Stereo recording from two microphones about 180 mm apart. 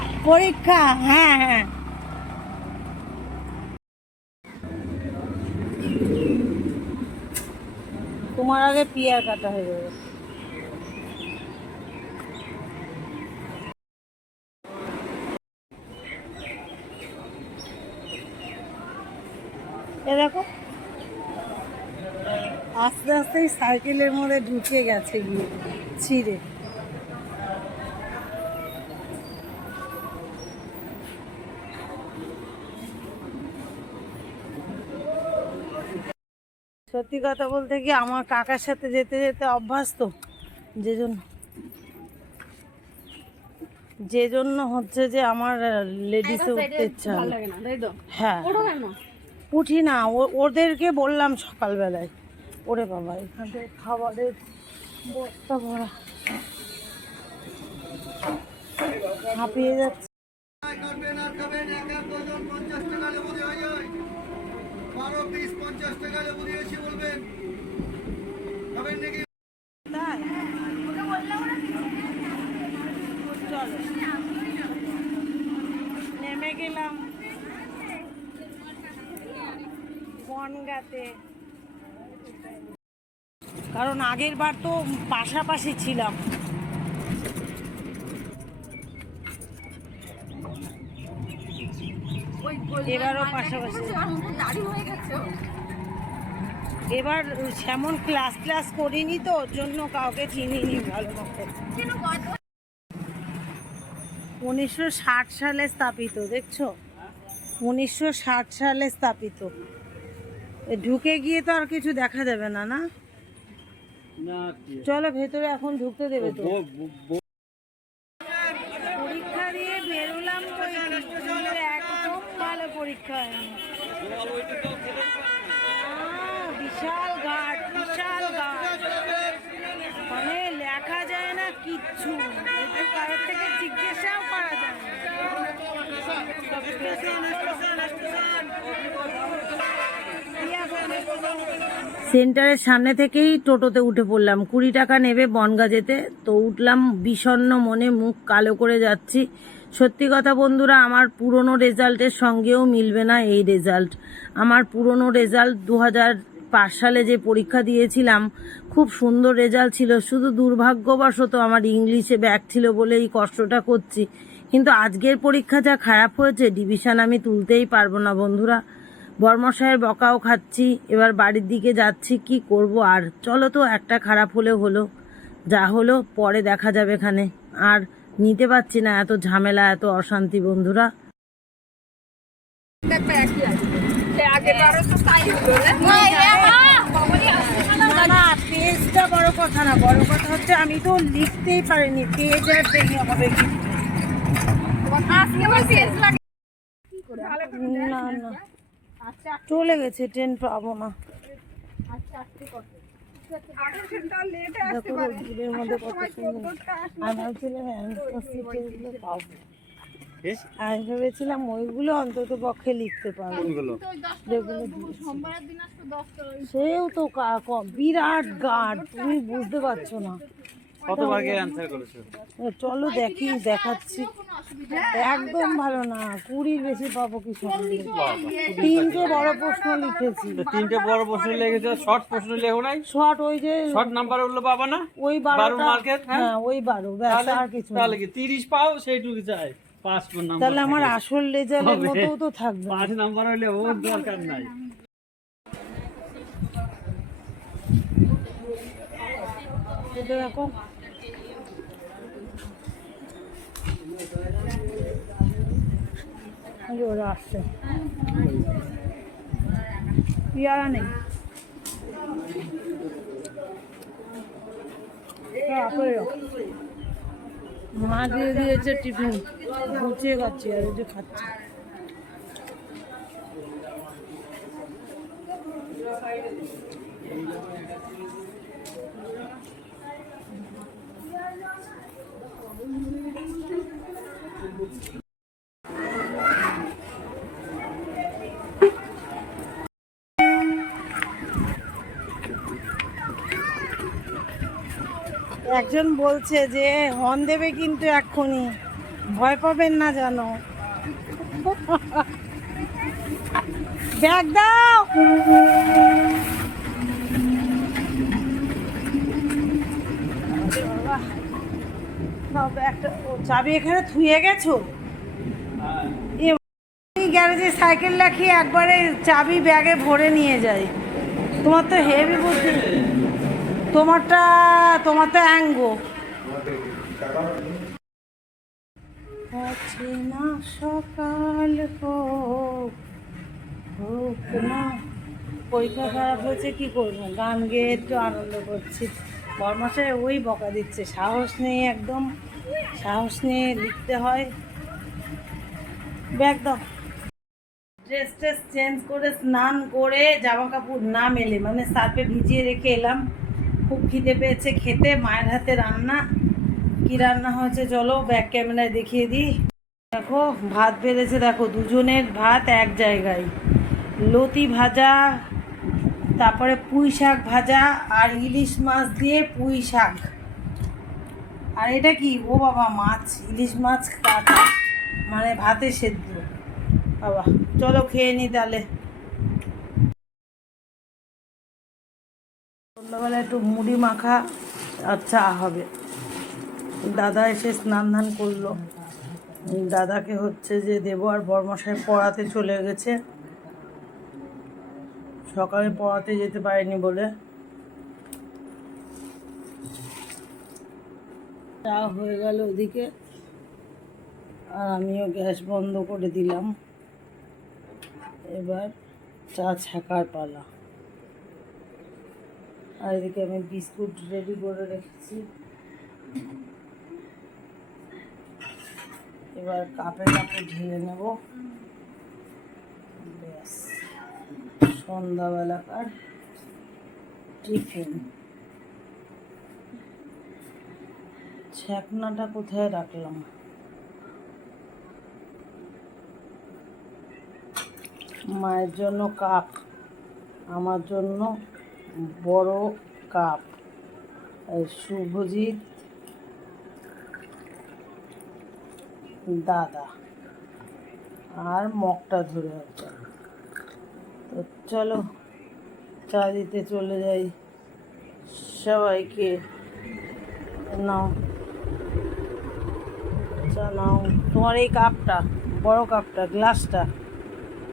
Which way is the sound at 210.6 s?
10° left (ahead or behind).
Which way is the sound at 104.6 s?
Centre (ahead or behind).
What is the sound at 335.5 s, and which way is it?
Speech, centre (ahead or behind).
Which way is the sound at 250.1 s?
Centre (ahead or behind).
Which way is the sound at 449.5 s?
5° left (ahead or behind).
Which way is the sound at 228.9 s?
10° left (ahead or behind).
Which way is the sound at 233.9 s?
5° right (ahead or behind).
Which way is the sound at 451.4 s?
10° left (ahead or behind).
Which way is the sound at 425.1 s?
Centre (ahead or behind).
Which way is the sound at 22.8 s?
25° right (ahead or behind).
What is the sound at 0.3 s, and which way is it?
Speech, 25° left (ahead or behind).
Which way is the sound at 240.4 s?
10° left (ahead or behind).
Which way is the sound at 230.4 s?
5° right (ahead or behind).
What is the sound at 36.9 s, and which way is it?
Speech, 5° left (ahead or behind).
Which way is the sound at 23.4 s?
20° right (ahead or behind).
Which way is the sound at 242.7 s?
40° right (ahead or behind).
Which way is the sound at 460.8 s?
10° left (ahead or behind).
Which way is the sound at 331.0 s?
5° left (ahead or behind).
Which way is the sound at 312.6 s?
5° left (ahead or behind).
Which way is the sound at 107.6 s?
10° right (ahead or behind).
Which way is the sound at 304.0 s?
Centre (ahead or behind).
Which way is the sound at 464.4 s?
10° left (ahead or behind).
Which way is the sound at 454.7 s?
10° left (ahead or behind).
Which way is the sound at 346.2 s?
5° left (ahead or behind).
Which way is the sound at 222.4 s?
10° left (ahead or behind).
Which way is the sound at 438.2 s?
5° left (ahead or behind).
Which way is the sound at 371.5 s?
15° left (ahead or behind).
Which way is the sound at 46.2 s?
60° right (ahead or behind).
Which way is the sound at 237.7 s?
15° right (ahead or behind).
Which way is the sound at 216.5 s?
Centre (ahead or behind).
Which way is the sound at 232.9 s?
5° left (ahead or behind).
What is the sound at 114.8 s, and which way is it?
Speech, 10° right (ahead or behind).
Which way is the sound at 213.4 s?
5° right (ahead or behind).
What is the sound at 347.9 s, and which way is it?
Speech, 5° left (ahead or behind).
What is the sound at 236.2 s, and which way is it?
Speech, 5° left (ahead or behind).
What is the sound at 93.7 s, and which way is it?
Hubbub, 20° left (ahead or behind).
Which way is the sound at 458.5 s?
10° left (ahead or behind).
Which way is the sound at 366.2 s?
10° left (ahead or behind).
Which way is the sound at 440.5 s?
5° left (ahead or behind).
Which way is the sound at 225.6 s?
5° left (ahead or behind).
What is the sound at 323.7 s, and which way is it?
Speech, 10° right (ahead or behind).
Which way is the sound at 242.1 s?
5° left (ahead or behind).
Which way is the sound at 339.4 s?
5° left (ahead or behind).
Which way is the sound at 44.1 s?
Centre (ahead or behind).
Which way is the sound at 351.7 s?
5° left (ahead or behind).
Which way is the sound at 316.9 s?
5° right (ahead or behind).